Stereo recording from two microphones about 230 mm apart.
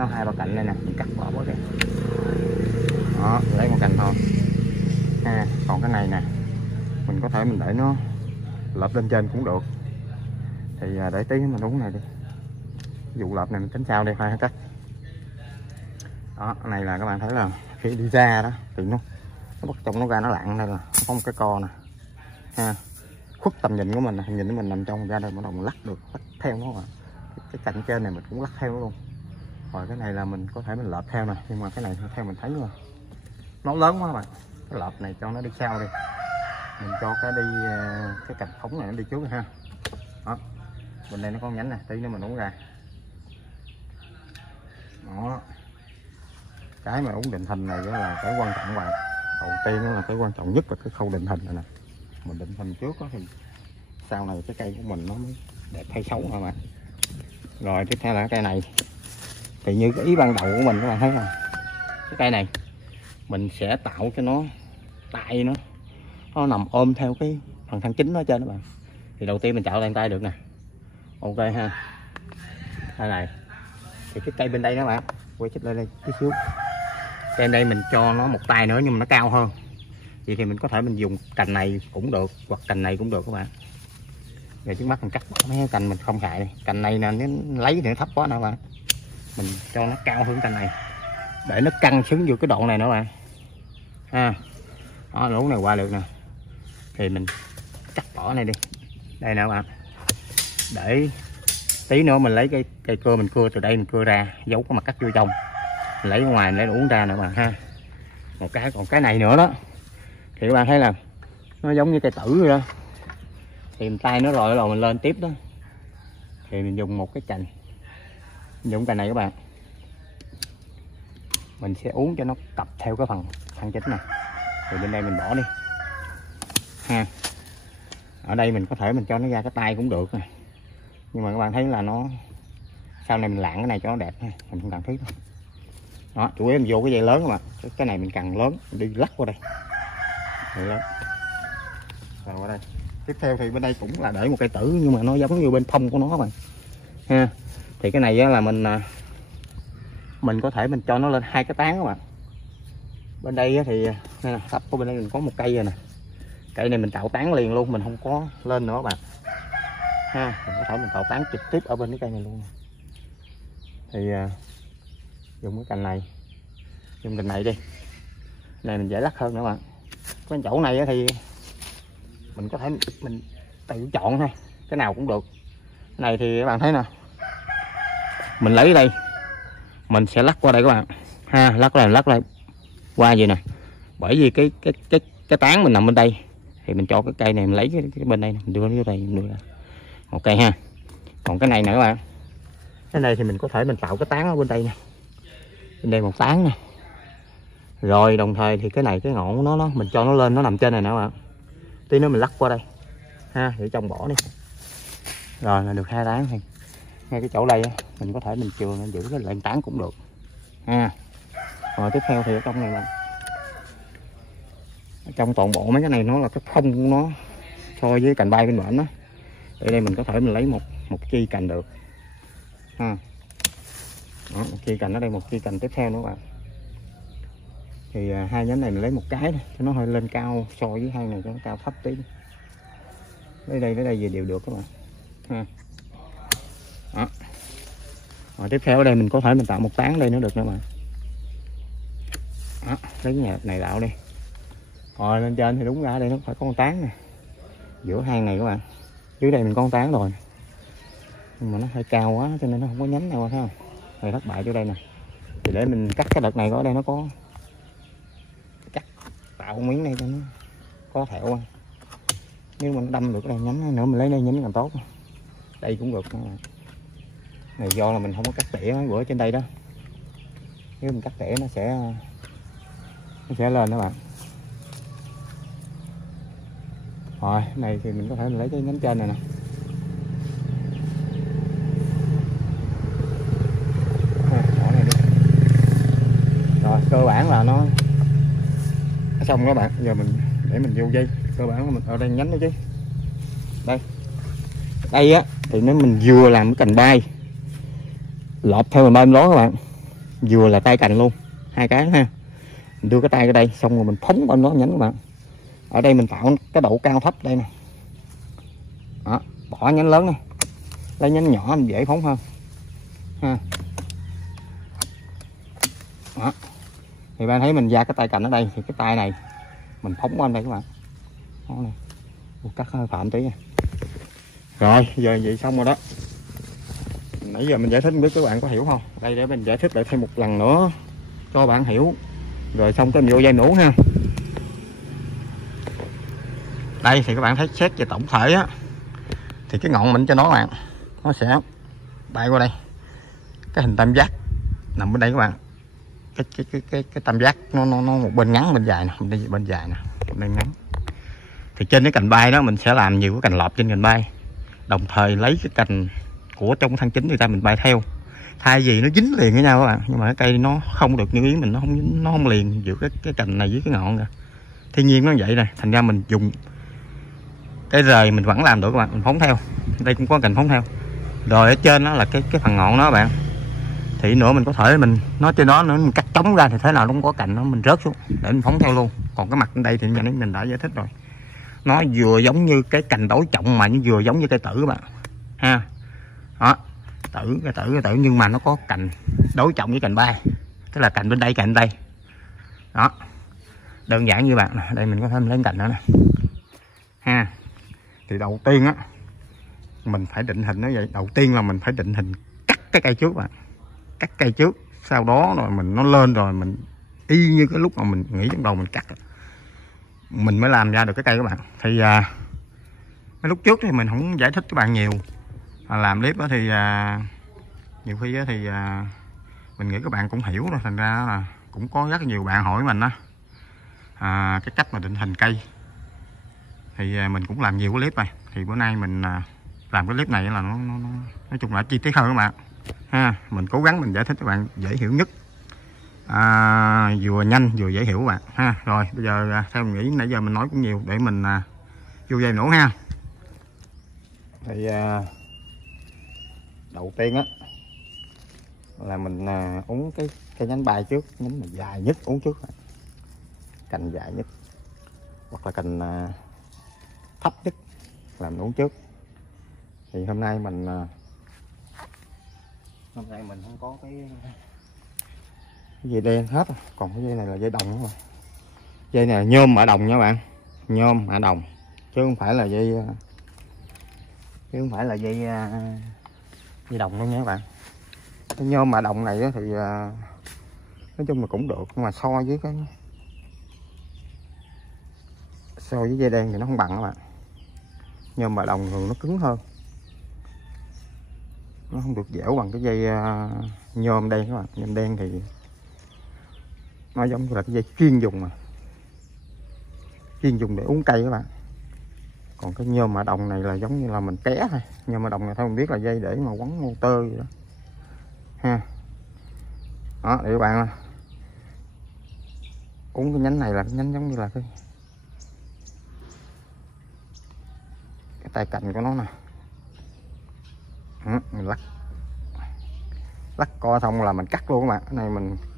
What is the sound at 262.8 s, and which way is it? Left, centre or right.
Speech, left.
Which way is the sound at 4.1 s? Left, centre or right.
Right.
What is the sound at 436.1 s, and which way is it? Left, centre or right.
Speech, centre.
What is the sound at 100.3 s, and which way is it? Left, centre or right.
Mechanisms, left.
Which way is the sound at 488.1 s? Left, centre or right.
Centre.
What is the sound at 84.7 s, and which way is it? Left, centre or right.
Speech, left.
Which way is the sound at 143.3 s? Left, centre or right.
Left.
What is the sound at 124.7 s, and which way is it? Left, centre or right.
Chicken, left.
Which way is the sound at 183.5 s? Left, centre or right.
Left.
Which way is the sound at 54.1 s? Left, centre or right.
Left.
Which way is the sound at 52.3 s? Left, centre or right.
Centre.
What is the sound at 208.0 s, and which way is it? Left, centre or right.
A man's voice, centre.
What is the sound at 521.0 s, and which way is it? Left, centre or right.
Speech, centre.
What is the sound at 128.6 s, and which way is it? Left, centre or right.
Speech, left.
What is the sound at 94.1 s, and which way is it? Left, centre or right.
Speech, left.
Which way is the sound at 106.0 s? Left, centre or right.
Left.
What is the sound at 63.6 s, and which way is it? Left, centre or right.
Speech, left.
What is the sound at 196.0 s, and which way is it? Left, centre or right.
Speech, centre.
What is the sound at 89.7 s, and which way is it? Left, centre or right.
Speech, left.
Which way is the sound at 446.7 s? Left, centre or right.
Left.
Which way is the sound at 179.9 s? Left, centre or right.
Left.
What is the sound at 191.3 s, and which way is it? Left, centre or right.
Speech, left.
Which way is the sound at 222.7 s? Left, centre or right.
Left.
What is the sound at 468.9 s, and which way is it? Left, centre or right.
A man's voice, left.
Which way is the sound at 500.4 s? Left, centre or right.
Centre.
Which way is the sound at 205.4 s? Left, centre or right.
Centre.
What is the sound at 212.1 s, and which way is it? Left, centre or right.
Speech, left.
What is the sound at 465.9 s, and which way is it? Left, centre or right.
A man's voice, left.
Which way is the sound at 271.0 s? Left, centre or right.
Left.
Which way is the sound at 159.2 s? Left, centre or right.
Left.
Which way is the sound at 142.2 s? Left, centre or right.
Left.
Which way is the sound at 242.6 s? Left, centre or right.
Left.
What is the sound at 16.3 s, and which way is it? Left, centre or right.
Speech, centre.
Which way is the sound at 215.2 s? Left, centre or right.
Left.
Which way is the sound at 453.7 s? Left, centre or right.
Left.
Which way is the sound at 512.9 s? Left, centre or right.
Centre.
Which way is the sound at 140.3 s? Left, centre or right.
Left.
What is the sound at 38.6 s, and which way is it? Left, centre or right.
Speech, centre.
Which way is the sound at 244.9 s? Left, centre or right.
Left.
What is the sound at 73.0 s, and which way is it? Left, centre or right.
Speech, left.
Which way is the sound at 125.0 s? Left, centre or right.
Left.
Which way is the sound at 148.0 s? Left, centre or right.
Left.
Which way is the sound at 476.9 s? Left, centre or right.
Centre.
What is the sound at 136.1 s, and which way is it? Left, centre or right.
Speech, left.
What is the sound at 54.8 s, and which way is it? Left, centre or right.
Speech, left.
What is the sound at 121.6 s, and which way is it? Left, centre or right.
Speech, left.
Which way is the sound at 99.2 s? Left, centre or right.
Left.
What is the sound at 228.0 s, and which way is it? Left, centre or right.
Speech, left.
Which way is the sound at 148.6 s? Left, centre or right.
Left.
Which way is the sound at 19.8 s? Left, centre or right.
Centre.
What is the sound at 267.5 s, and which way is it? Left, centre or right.
Speech, left.